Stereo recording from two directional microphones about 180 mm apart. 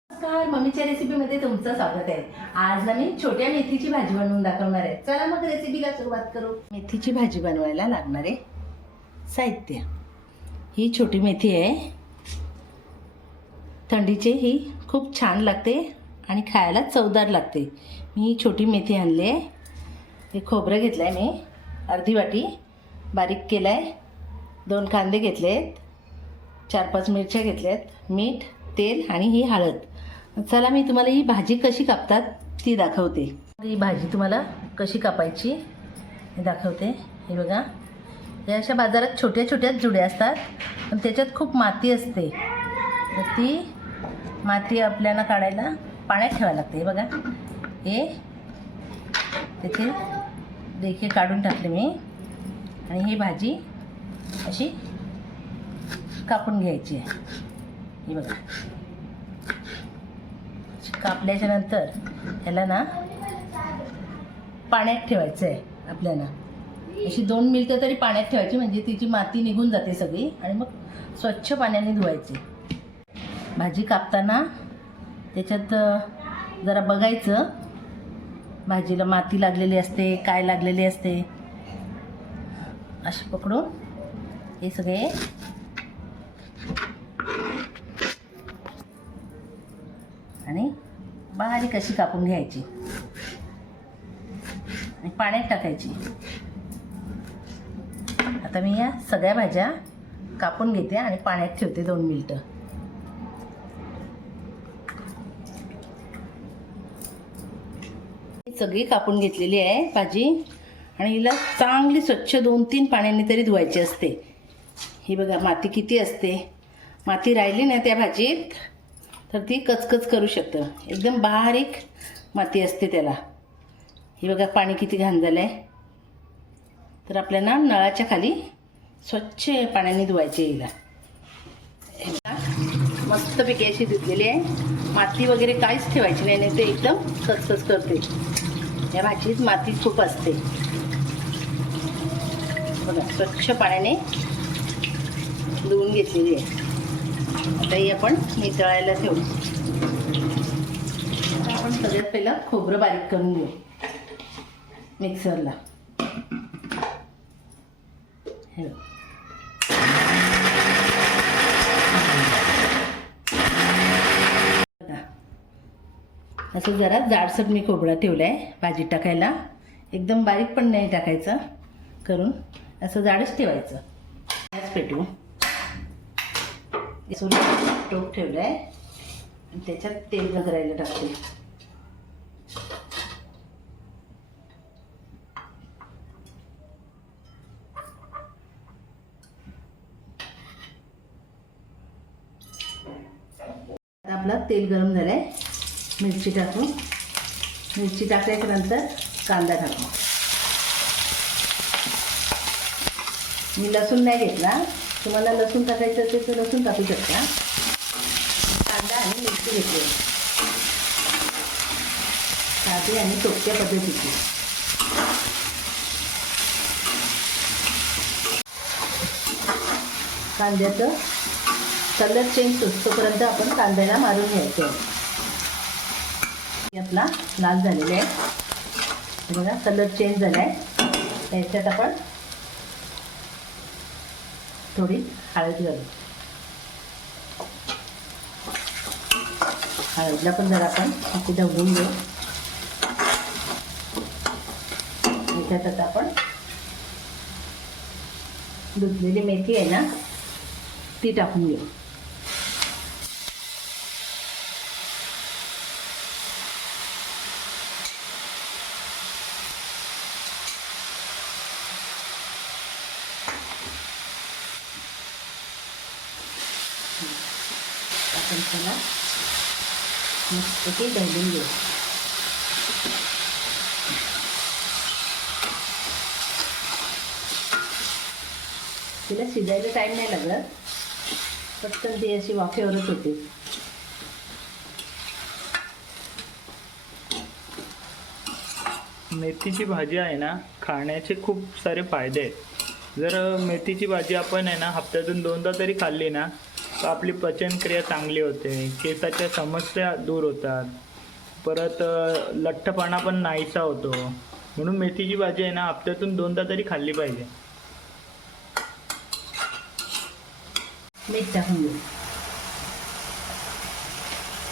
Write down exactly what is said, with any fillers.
नमस्कार, मम्मीच्या रेसिपीमध्ये तुमचं स्वागत आहे। आज ना मी छोट्या मेथीची भाजी बनवून दाखवणार आहे। चला मग रेसिपीला सुरुवात करू। मेथीची भाजी बनवायला लागणारे साहित्य, ही छोटी मेथी आहे। थंडीची ही खूप छान लागते आणि खायला चवदार लागते। मी ही छोटी मेथी आणली आहे। हे खोबरं घेतलं आहे मी अर्धी वाटी, बारीक केलं आहे। दोन कांदे घेतलेत, चार पाच मिरच्या घेतल्यात, मीठ, तेल आणि ही हळद। चला मी तुम्हाला ही भाजी कशी कापतात ती दाखवते। ही भाजी तुम्हाला कशी कापायची हे दाखवते। हे बघा, या अशा बाजारात छोट्या छोट्या जुड्या असतात, पण त्याच्यात खूप माती असते। तर ती माती आपल्याला काढायला पाण्यात ठेवायला लागते। हे बघा, हे त्याचे देखे काढून टाकले मी आणि ही भाजी अशी कापून घ्यायची आहे। हे बघा, कापल्याच्या नंतर ह्याला ना पाण्यात ठेवायचं आहे आपल्याला। अशी दोन मिनिटं तरी पाण्यात ठेवायची, म्हणजे तिची माती निघून जाते सगळी आणि मग स्वच्छ पाण्याने धुवायची। भाजी कापताना त्याच्यात जरा बघायचं, भाजीला माती लागलेली असते काय लागलेली असते। अशी पकडून हे सगळे आणि बारीक अशी कापून घ्यायची आणि पाण्यात टाकायची। आता मी या सगळ्या भाज्या कापून घेते आणि पाण्यात ठेवते दोन मिनिटं। सगळी कापून घेतलेली आहे भाजी आणि हिला चांगली स्वच्छ दोन तीन पाण्याने तरी धुवायची असते। ही बघा माती किती असते, माती राहिली ना त्या भाजीत तर ती कचकच करू शकतं। एकदम बारीक माती असते त्याला। ही बघा पाणी किती घाण झालं आहे, तर आपल्याला नळाच्या खाली स्वच्छ पाण्याने धुवायचे हिला। मस्तपैकी अशी धुतलेली आहे, माती वगैरे काहीच ठेवायची नाही, नाही ते एकदम कचकच करते। या भाजीत माती खूप असते। बघा स्वच्छ पाण्याने धुवून घेतलेली आहे। आता ही आपण नितळायला ठेवू। आता आपण सगळ्यात पहिला खोबरं बारीक करून घेऊ मिक्सरला। ಹೇಳು असं जरा जाडसर मी खोबरं ठेवलं आहे भाजीत टाकायला. एकदम बारीक पण नाही टाकायचं करून, असं जाडच ठेवायचं. गॅस पेटवू टोप ठेवलं आहे आणि त्याच्यात तेल गरगायला टाकते. आता आपलं तेल गरम झालं आहे. मिरची टाकू. मिरची टाकल्यानंतर कांदा टाकू. मी लसूण नाही घेतला, तुम्हाला लसूण टाकायचं असेल तर लसूण टाकू शकता. कांदा आणि मिरची घेतली साधी आणि सोप्या पद्धतीची. कांद्याचं कलर चेंज होतोपर्यंत आपण कांद्याला मारून घ्यायचं. आपला लाल झालेला आहे बघा, कलर चेंज झाला आहे. त्याच्यात आपण थोडी हळद घालू. हळदला पण जरा आपण इथे ढवळून घेऊ. त्याच्यात आता आपण धुतलेली मेथी आहे ना ती टाकून घेऊ. आपण त्याला मस्तपैकी ढवळून घेऊ. तिला शिजायला टाईम नाही लागत, पटकन ती अशी वाफेवरच होते. मेथीची भाजी आहे ना, खाण्याचे खूप सारे फायदे आहेत. जर मेथीची भाजी आपण आहे ना हप्त्यातून दोनदा तरी खाल्ली ना तर आपली पचनक्रिया चांगली होते, केसाच्या समस्या दूर होतात, परत लठ्ठपणा पण नाहीसा होतो. म्हणून मेथीची भाजी आहे ना हप्त्यातून दोनदा तरी खाल्ली पाहिजे. मीठ टाकून घेऊ.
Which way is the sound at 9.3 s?
55° left (ahead or behind).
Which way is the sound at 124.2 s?
50° left (ahead or behind).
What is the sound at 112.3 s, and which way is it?
A woman's voice, 60° left (ahead or behind).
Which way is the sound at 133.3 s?
60° left (ahead or behind).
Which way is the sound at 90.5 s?
10° left (ahead or behind).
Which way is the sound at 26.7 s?
30° left (ahead or behind).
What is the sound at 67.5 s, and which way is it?
A woman's voice, 25° right (ahead or behind).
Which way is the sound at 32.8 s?
40° left (ahead or behind).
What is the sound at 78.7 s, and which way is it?
A woman's voice, 35° left (ahead or behind).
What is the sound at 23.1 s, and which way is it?
A woman's voice, 30° left (ahead or behind).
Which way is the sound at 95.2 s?
10° left (ahead or behind).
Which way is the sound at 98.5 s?
15° left (ahead or behind).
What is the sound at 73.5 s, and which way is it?
A woman's voice, 30° left (ahead or behind).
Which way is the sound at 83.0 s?
30° left (ahead or behind).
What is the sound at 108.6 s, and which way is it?
A woman's voice, 50° left (ahead or behind).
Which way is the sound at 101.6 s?
5° right (ahead or behind).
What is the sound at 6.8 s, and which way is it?
A woman's voice, 45° left (ahead or behind).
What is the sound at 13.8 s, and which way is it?
A woman's voice, 50° left (ahead or behind).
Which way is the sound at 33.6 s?
20° left (ahead or behind).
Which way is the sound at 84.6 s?
25° left (ahead or behind).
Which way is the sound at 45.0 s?
20° left (ahead or behind).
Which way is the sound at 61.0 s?
20° left (ahead or behind).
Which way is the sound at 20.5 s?
35° left (ahead or behind).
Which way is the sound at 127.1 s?
50° left (ahead or behind).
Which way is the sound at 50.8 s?
20° left (ahead or behind).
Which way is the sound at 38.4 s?
25° left (ahead or behind).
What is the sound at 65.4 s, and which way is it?
A woman's voice, 10° left (ahead or behind).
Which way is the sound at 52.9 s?
20° left (ahead or behind).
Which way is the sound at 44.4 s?
20° left (ahead or behind).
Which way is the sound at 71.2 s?
10° right (ahead or behind).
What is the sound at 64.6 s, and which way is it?
A woman's voice, 35° left (ahead or behind).